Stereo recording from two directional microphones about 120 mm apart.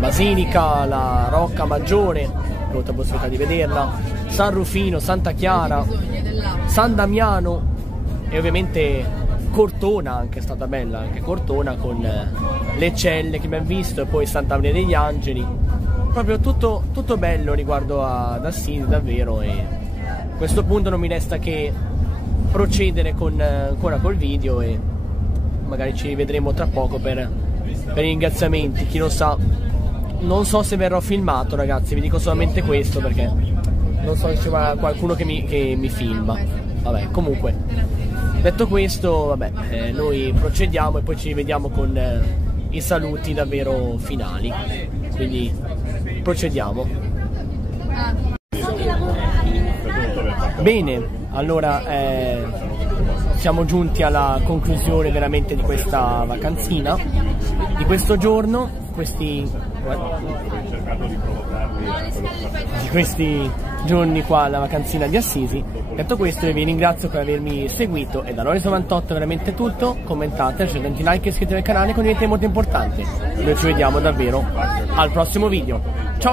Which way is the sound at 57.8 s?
20° right (ahead or behind).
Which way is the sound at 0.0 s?
Centre (ahead or behind).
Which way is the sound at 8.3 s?
Centre (ahead or behind).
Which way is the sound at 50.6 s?
10° right (ahead or behind).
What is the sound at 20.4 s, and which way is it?
Speech, centre (ahead or behind).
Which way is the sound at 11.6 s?
Centre (ahead or behind).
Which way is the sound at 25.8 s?
Centre (ahead or behind).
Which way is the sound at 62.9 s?
15° right (ahead or behind).